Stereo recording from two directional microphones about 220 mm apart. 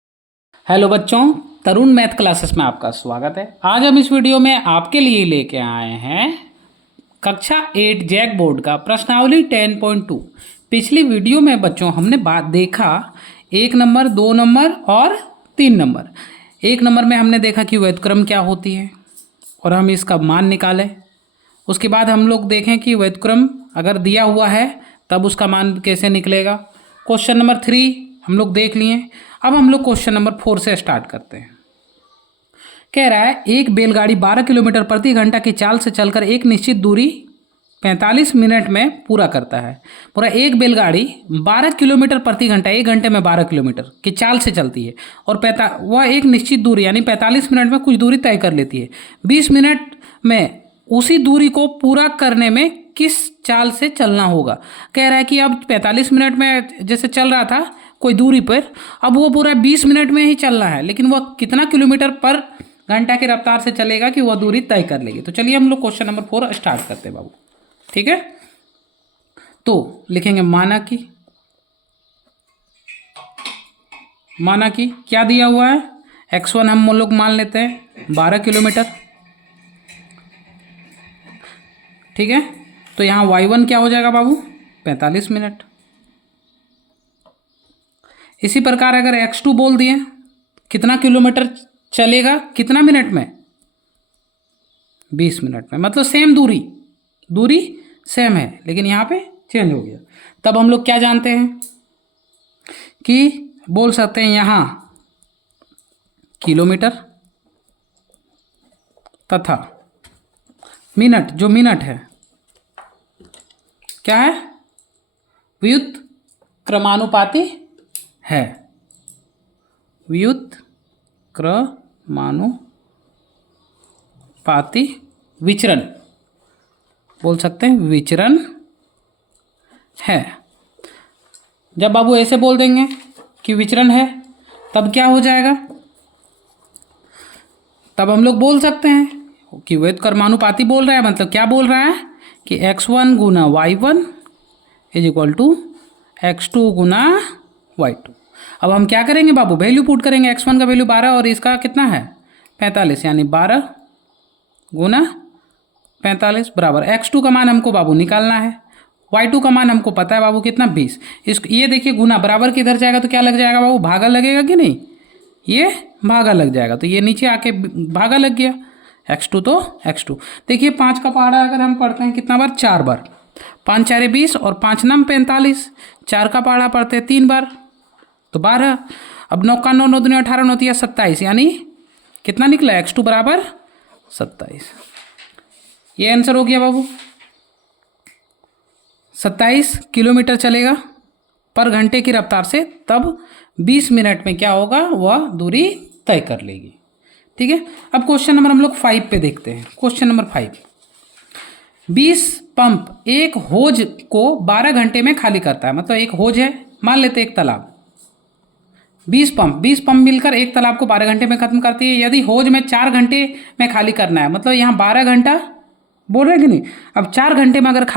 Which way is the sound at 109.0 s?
50° right (ahead or behind).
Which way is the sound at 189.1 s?
45° right (ahead or behind).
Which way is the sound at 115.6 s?
50° right (ahead or behind).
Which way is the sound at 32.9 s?
35° right (ahead or behind).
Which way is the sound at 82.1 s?
50° right (ahead or behind).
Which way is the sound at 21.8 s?
45° right (ahead or behind).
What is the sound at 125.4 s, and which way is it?
Speech, 35° right (ahead or behind).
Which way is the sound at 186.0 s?
45° right (ahead or behind).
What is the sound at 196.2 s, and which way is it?
Speech, 30° right (ahead or behind).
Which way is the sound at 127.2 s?
45° right (ahead or behind).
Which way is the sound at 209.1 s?
40° right (ahead or behind).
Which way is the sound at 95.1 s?
50° right (ahead or behind).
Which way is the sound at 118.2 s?
45° right (ahead or behind).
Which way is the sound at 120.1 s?
50° right (ahead or behind).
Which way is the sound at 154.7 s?
50° right (ahead or behind).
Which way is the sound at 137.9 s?
40° right (ahead or behind).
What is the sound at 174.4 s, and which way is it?
A woman's voice, 50° right (ahead or behind).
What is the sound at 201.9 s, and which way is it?
Speech, 45° right (ahead or behind).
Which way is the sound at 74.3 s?
45° right (ahead or behind).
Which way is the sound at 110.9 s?
50° right (ahead or behind).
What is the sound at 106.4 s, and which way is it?
Speech, 50° right (ahead or behind).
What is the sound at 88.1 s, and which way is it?
Speech, 50° right (ahead or behind).